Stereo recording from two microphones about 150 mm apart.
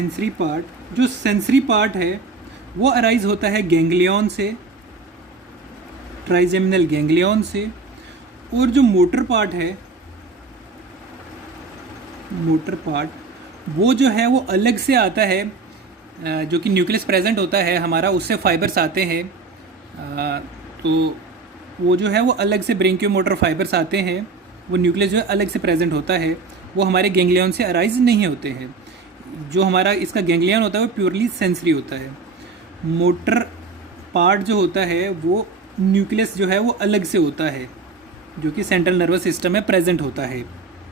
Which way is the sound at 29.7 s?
90° right.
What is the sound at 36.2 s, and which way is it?
Speech, 90° right.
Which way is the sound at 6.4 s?
90° right.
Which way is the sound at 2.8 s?
90° right.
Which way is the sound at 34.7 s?
90° right.